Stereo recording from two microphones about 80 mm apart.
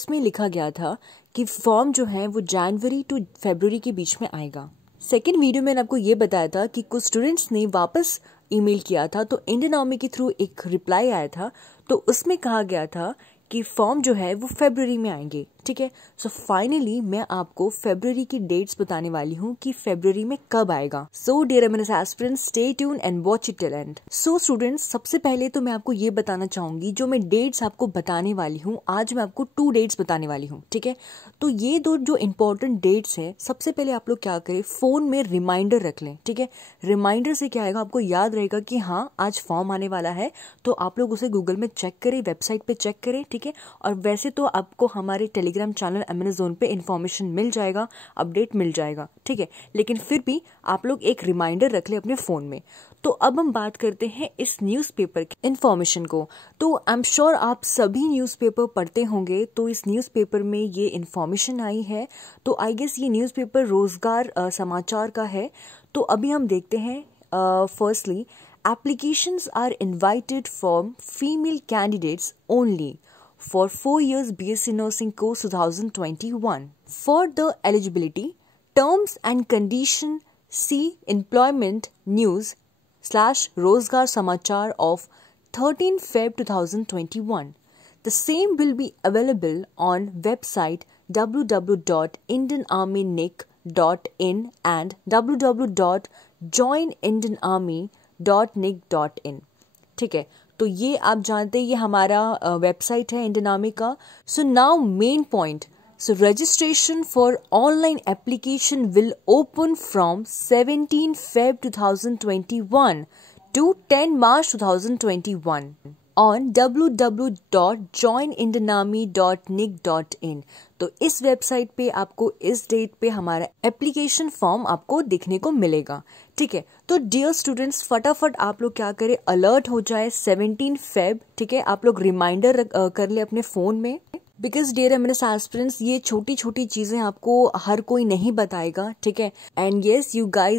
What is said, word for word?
उसमें लिखा गया था कि फॉर्म जो है वो जनवरी टू फरवरी के बीच में आएगा। सेकेंड वीडियो में आपको ये बताया था कि कुछ स्टूडेंट्स ने वापस ईमेल किया था, तो इंडियन आर्मी के थ्रू एक रिप्लाई आया था, तो उसमें कहा गया था कि फॉर्म जो है वो फरवरी में आएंगे। ठीक है, सो फाइनली मैं आपको फरवरी की डेट्स बताने वाली हूँ कि फरवरी में कब आएगा। So dear MNS aspirants, stay tune and watch it till and. So students, सबसे पहले तो मैं आपको ये बताना चाहूंगी, जो मैं डेट्स आपको बताने वाली हूँ, आज मैं आपको टू डेट्स बताने वाली हूँ। ठीक है, तो ये दो जो इंपॉर्टेंट डेट्स है, सबसे पहले आप लोग क्या करें, फोन में रिमाइंडर रख लें। ठीक है, रिमाइंडर से क्या आएगा, आपको याद रहेगा कि हाँ आज फॉर्म आने वाला है, तो आप लोग उसे गूगल में चेक करें, वेबसाइट पे चेक करें। ठीक है, और वैसे तो आपको हमारे टेलीग्राम चैनल एमएनएस जोन पे इन्फॉर्मेशन मिल जाएगा, अपडेट मिल जाएगा। ठीक है, लेकिन फिर भी आप लोग एक रिमाइंडर रख ले अपने फोन में। तो अब हम बात करते हैं इस न्यूज़पेपर की इन्फॉर्मेशन को। तो आई एम श्योर आप सभी न्यूज़पेपर पढ़ते होंगे, तो इस न्यूज़पेपर में ये इन्फॉर्मेशन आई है। तो आई गेस ये न्यूज़पेपर रोजगार uh, समाचार का है। तो अभी हम देखते हैं, firstly applications are invited from female candidates only for four years B S c Nursing course twenty twenty-one. For the eligibility, terms and condition, see employment news slash Rozgar Samachar of thirteenth February twenty twenty-one. The same will be available on website w w w dot indian army n I C dot in and w w w dot join indian army dot n I C dot in. ठीक है, तो ये आप जानते हैं, ये हमारा website है इंडियन आर्मी का। So now main point, so registration for online application will open from seventeenth February twenty twenty-one to tenth March twenty twenty-one on w w w dot join indian army dot n I C dot in. तो इस website पे आपको इस date पे हमारा application form आपको देखने को मिलेगा। ठीक है, तो डियर स्टूडेंट्स, फटाफट आप लोग क्या करें, अलर्ट हो जाए seventeenth फेब। ठीक है, आप लोग रिमाइंडर कर ले अपने फोन में, बिकॉज डियर एमएनएस एस्पिरेंट्स, ये छोटी छोटी चीजें आपको हर कोई नहीं बताएगा। ठीक है, एंड येस यू गाइज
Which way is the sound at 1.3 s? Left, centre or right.
Left.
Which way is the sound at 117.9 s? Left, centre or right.
Left.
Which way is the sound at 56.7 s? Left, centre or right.
Left.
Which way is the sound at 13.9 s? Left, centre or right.
Left.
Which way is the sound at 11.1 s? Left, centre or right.
Left.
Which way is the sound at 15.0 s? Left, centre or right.
Left.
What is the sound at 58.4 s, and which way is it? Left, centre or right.
Speech, left.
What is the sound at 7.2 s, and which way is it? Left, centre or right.
Speech, left.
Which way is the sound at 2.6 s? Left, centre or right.
Left.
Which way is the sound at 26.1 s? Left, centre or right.
Left.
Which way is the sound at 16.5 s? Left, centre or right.
Left.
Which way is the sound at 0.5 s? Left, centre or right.
Left.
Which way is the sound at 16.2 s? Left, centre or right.
Left.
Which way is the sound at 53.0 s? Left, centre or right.
Left.